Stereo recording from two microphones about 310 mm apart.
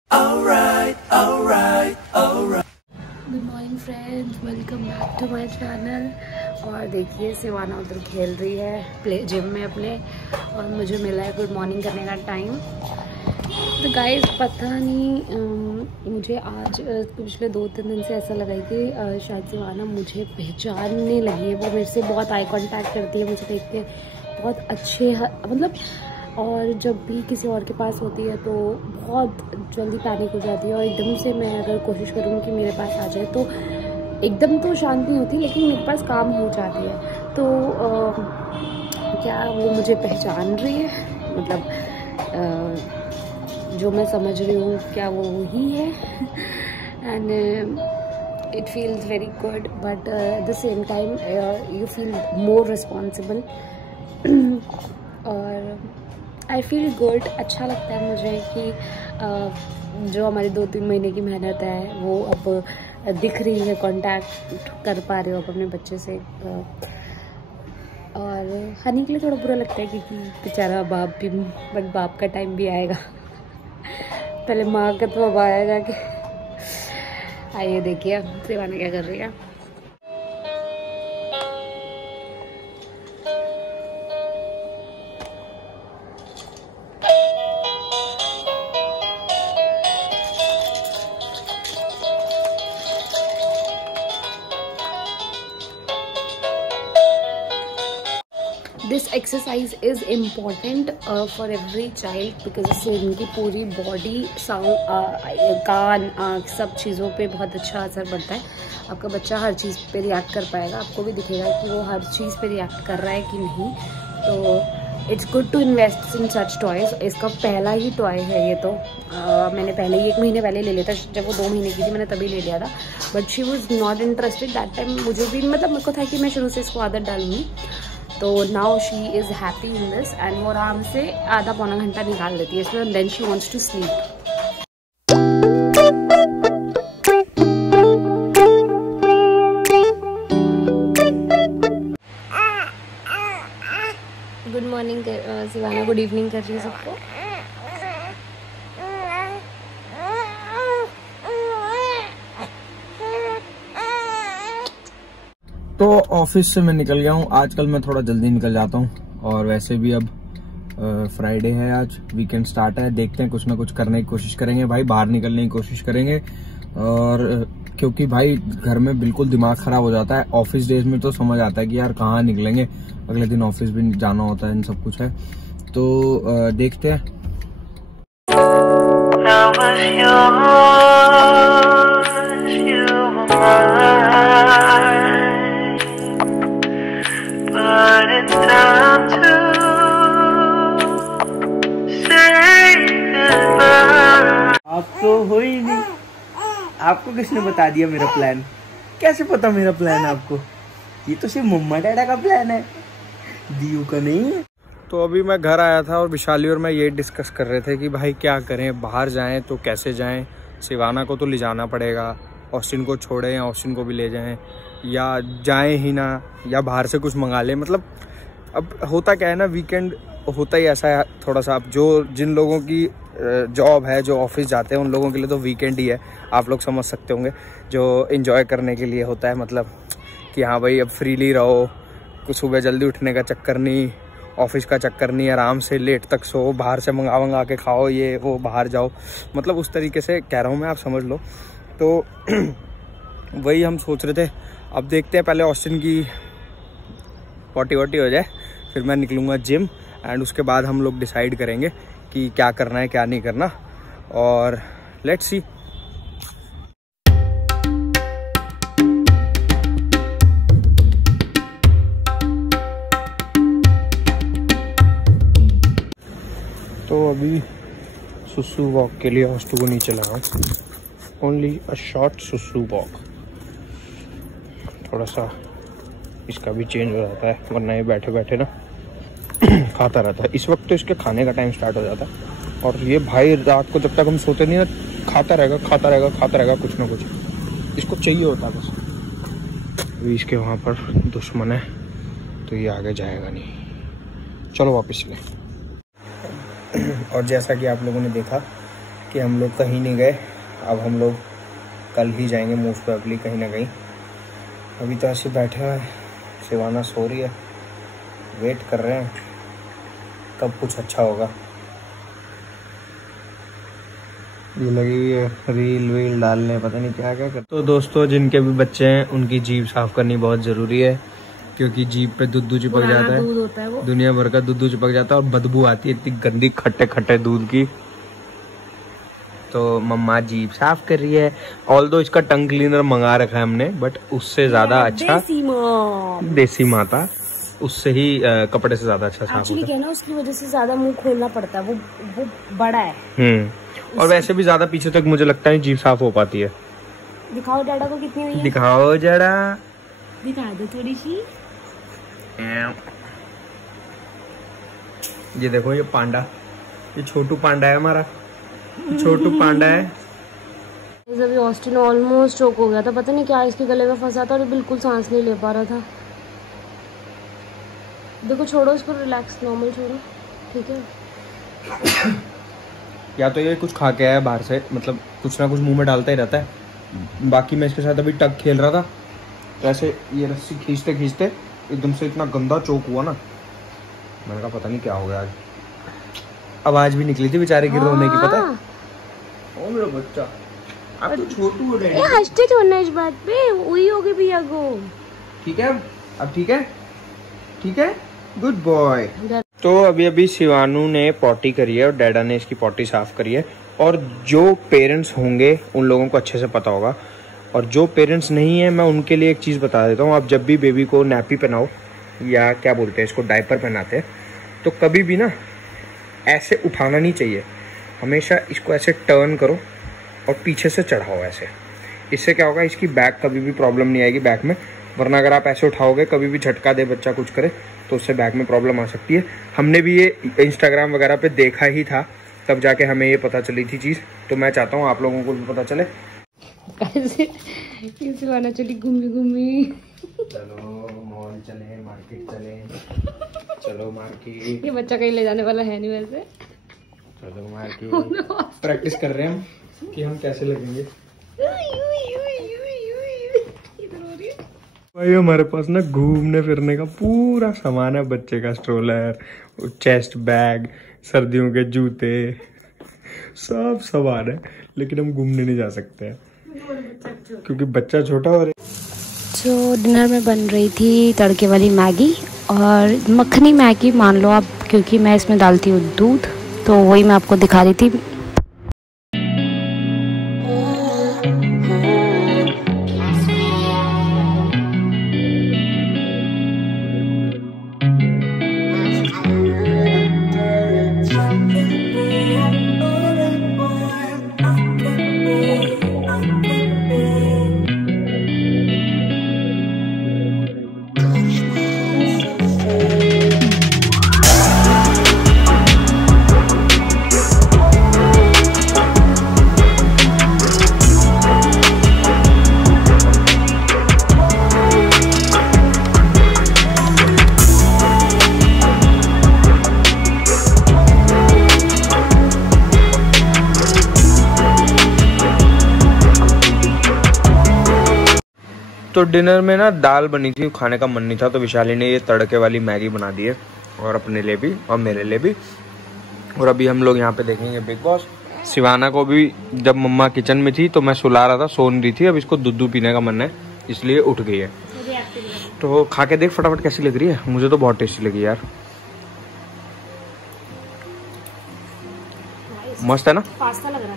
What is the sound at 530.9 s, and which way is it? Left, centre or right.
A man's voice, centre.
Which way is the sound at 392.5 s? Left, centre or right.
Centre.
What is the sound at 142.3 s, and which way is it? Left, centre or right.
Babbling, centre.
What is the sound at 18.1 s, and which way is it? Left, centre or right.
A woman's voice, centre.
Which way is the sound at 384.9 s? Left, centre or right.
Centre.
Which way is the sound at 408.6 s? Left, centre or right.
Centre.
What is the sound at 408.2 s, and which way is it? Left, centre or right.
A man's voice, centre.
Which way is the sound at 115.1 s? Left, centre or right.
Centre.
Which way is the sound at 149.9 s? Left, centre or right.
Centre.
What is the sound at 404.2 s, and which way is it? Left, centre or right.
A man's voice, right.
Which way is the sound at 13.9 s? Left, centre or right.
Centre.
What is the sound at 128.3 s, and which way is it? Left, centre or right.
Speech, centre.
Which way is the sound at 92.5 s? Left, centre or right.
Centre.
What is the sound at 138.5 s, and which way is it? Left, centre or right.
Music, centre.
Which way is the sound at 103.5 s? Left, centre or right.
Centre.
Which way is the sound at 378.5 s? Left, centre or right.
Centre.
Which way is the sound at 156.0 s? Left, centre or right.
Centre.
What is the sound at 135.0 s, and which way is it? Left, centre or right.
Music, centre.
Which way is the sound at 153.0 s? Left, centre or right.
Centre.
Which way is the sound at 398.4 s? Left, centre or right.
Centre.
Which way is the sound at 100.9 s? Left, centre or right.
Centre.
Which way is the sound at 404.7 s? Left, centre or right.
Centre.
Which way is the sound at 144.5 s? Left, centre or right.
Centre.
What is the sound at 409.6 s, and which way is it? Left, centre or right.
A woman's voice, centre.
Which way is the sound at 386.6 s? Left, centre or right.
Centre.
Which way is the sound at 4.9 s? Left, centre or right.
Centre.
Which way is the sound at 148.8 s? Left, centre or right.
Centre.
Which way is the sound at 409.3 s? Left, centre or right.
Centre.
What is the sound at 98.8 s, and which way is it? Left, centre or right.
Speech, centre.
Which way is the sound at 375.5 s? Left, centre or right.
Centre.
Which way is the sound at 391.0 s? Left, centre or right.
Centre.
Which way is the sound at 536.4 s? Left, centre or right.
Centre.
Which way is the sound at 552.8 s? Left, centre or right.
Centre.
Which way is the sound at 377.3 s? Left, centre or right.
Centre.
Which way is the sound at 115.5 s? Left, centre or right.
Centre.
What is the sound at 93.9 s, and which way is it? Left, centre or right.
Music, centre.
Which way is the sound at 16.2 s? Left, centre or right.
Centre.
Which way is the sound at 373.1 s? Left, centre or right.
Centre.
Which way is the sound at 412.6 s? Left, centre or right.
Centre.